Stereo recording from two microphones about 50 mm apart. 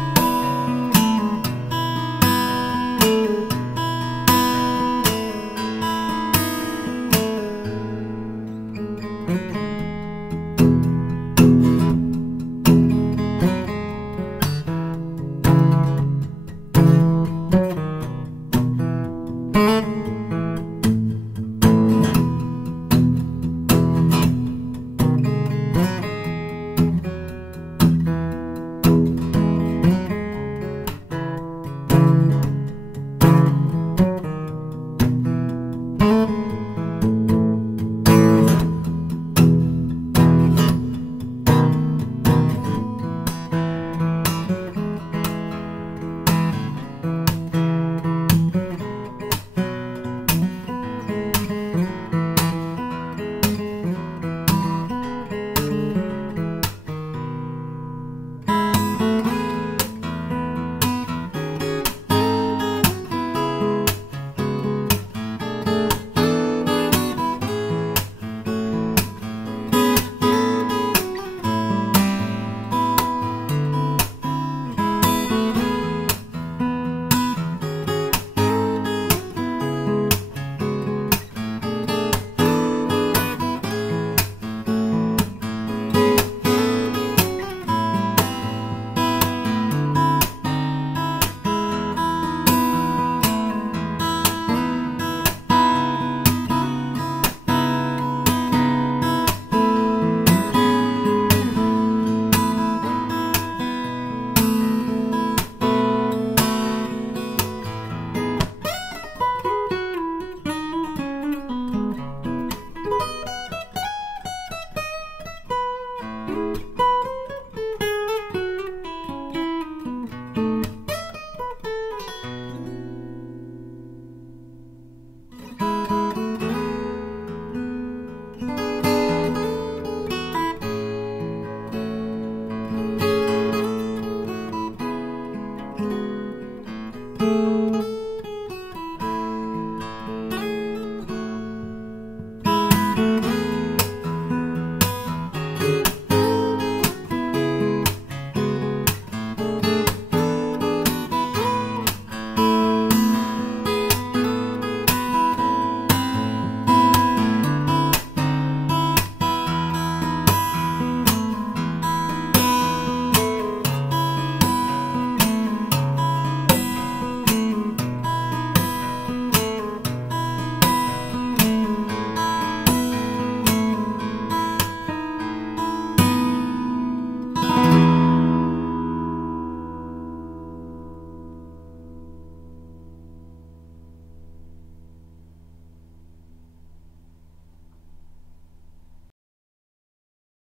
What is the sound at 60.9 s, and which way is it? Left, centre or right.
Music, right.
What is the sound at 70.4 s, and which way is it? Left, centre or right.
Music, right.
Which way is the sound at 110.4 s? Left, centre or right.
Right.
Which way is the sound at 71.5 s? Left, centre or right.
Right.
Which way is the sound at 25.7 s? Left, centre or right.
Right.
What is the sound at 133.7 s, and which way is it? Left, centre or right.
Music, centre.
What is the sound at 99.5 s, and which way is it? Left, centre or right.
Music, right.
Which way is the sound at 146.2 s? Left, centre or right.
Right.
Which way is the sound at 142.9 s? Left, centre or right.
Right.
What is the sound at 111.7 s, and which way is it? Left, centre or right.
Music, right.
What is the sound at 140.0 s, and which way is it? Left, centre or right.
Music, right.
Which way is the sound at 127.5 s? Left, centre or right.
Right.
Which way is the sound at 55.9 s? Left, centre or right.
Centre.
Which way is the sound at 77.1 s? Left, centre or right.
Right.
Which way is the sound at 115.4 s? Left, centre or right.
Right.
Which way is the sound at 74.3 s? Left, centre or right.
Right.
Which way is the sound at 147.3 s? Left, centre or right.
Centre.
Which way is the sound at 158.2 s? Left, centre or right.
Right.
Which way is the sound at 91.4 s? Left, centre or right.
Right.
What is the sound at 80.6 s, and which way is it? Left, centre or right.
Music, right.